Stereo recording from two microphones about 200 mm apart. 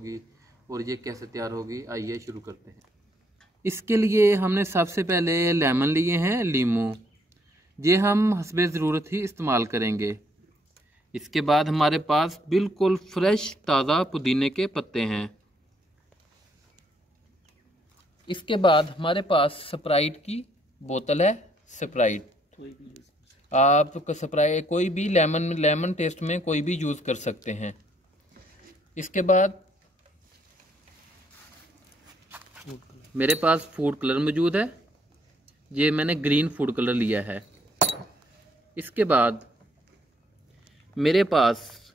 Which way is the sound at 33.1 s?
10° right (ahead or behind).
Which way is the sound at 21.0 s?
35° left (ahead or behind).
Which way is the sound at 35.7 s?
5° right (ahead or behind).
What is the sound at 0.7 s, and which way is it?
Speech, 15° right (ahead or behind).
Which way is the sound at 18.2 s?
25° left (ahead or behind).